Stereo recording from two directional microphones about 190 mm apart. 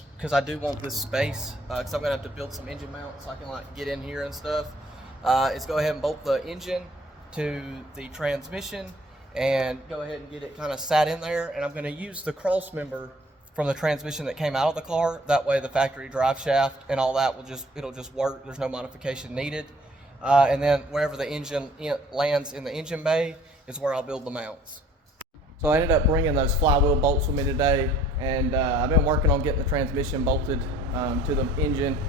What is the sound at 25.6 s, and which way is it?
Speech, 15° right (ahead or behind).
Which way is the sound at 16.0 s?
5° right (ahead or behind).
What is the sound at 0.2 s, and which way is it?
Speech, 5° right (ahead or behind).